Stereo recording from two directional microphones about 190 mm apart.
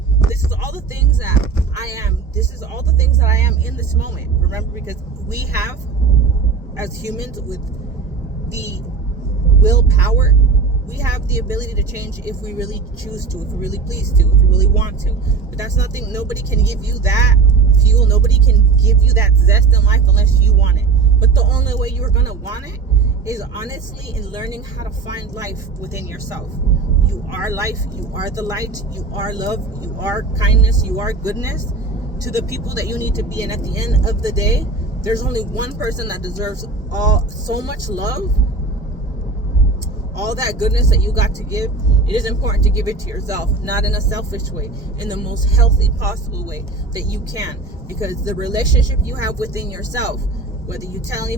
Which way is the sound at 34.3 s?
20° right (ahead or behind).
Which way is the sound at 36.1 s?
20° right (ahead or behind).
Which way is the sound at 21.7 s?
20° right (ahead or behind).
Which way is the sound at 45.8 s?
20° right (ahead or behind).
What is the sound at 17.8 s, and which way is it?
Vehicle, 20° right (ahead or behind).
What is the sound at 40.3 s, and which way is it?
Speech, 20° right (ahead or behind).